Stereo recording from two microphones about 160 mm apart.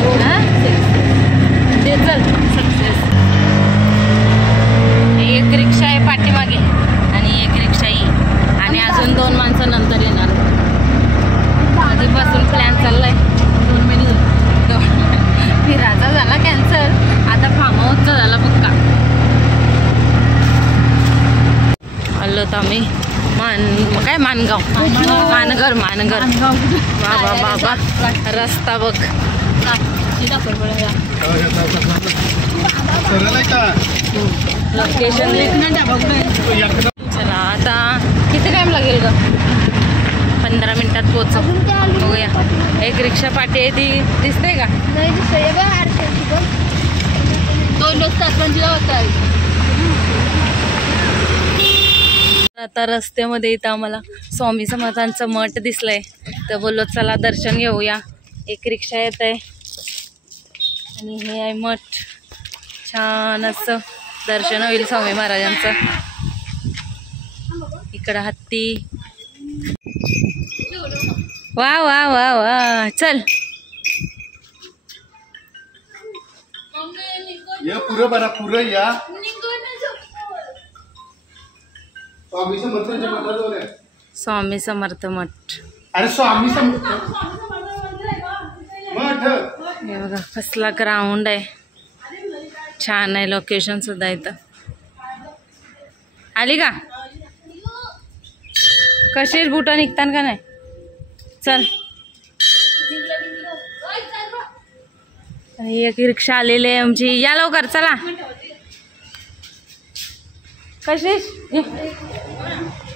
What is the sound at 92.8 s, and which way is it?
Speech, 5° left (ahead or behind).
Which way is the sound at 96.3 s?
5° left (ahead or behind).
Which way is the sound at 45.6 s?
65° left (ahead or behind).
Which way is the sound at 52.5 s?
Centre (ahead or behind).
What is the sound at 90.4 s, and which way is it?
Speech, 10° left (ahead or behind).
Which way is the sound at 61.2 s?
5° left (ahead or behind).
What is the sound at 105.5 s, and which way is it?
Speech, 20° left (ahead or behind).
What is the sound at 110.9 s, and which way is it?
A woman's voice, 10° right (ahead or behind).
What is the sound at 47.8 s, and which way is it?
Vehicle, 35° left (ahead or behind).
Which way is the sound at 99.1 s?
10° left (ahead or behind).